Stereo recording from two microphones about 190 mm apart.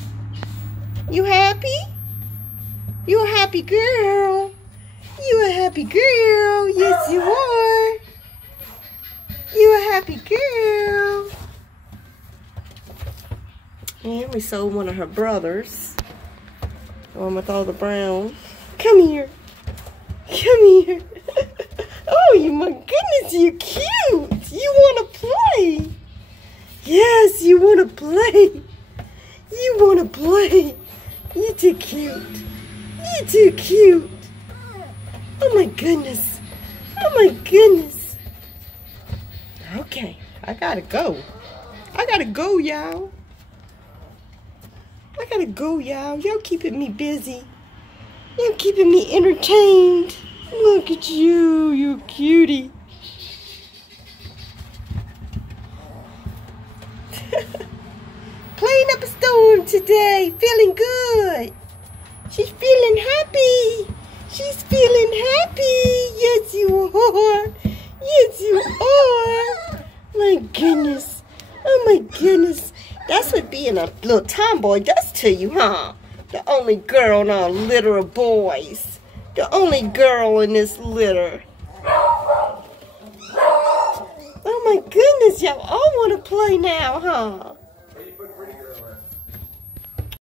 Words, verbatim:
You happy? You a happy girl. You a happy girl. Yes, you are. You a happy girl. And we sold one of her brothers. The one with all the brown. Come here. Come here. Oh, you, my goodness, you're cute. You want to play. Yes, you want to play. You want to play. You're too cute. You're too cute. Oh, my goodness. Oh, my goodness. Okay, I gotta go. I gotta go, y'all. I gotta go, y'all. Y'all keeping me busy. Y'all keeping me entertained. Look at you, you cutie. Playing up a storm today. Feeling good. She's feeling happy. She's feeling happy. Yes, you are. Yes, you are. My goodness. Oh, my goodness. That's what being a little tomboy does to you, huh? The only girl in our litter of boys. The only girl in this litter. Oh, my goodness. Y'all all want to play now, huh?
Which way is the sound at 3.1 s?
5° left (ahead or behind).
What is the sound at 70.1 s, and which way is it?
Speech, 5° right (ahead or behind).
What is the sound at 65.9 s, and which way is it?
Child singing, 50° right (ahead or behind).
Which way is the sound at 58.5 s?
Centre (ahead or behind).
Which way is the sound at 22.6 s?
5° right (ahead or behind).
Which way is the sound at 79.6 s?
Centre (ahead or behind).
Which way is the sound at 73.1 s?
5° right (ahead or behind).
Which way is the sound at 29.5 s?
10° right (ahead or behind).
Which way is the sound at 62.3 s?
10° right (ahead or behind).